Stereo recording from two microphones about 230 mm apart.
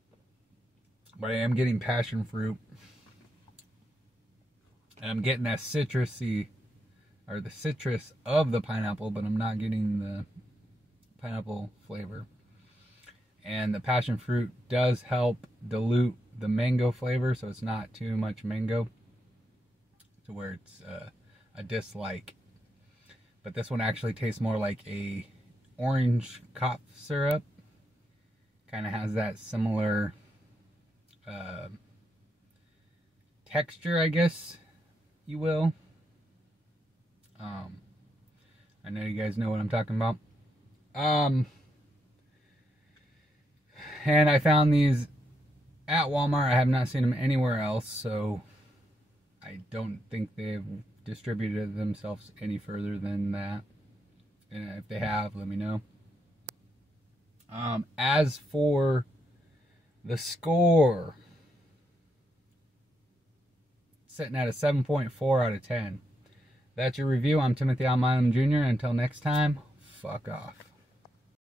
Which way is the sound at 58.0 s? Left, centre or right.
Centre.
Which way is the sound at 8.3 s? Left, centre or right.
Centre.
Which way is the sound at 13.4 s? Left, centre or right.
Centre.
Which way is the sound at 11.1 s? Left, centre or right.
Centre.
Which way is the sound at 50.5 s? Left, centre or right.
Centre.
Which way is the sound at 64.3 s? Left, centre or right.
Centre.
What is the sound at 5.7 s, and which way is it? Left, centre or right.
Speech, centre.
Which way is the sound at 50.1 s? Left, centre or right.
Right.